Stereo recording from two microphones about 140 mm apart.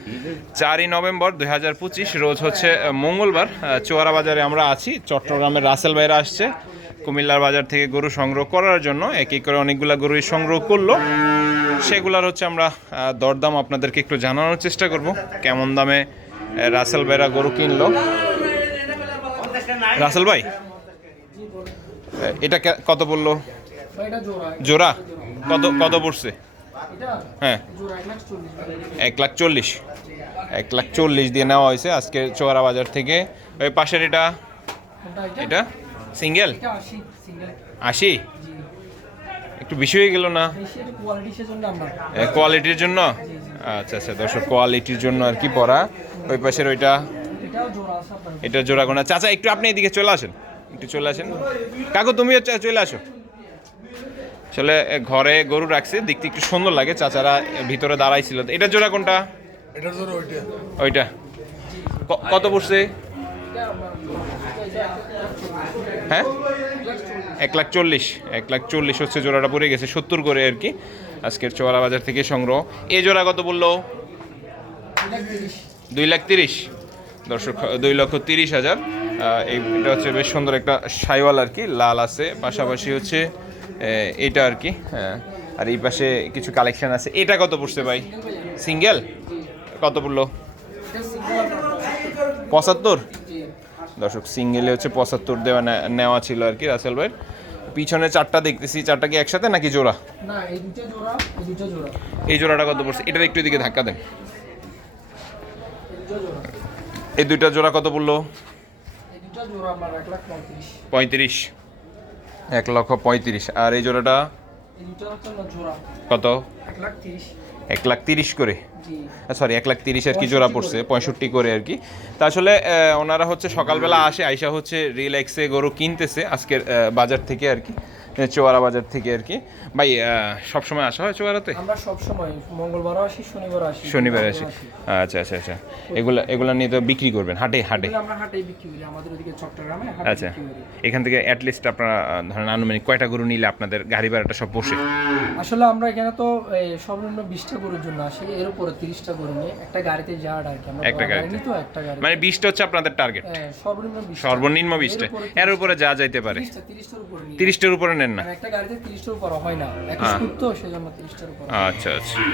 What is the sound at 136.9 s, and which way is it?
A man's voice, 25° right (ahead or behind).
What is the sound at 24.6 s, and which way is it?
Speech, 10° right (ahead or behind).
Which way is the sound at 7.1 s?
25° right (ahead or behind).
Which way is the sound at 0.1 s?
20° right (ahead or behind).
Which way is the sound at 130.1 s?
10° right (ahead or behind).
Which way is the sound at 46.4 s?
10° right (ahead or behind).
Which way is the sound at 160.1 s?
Centre (ahead or behind).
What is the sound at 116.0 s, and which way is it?
Speech, 10° right (ahead or behind).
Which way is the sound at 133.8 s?
15° right (ahead or behind).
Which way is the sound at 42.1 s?
5° right (ahead or behind).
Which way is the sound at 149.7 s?
50° right (ahead or behind).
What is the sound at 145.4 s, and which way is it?
Speech, 45° right (ahead or behind).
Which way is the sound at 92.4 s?
15° right (ahead or behind).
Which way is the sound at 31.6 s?
5° right (ahead or behind).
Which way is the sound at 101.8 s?
15° right (ahead or behind).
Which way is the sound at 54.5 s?
10° right (ahead or behind).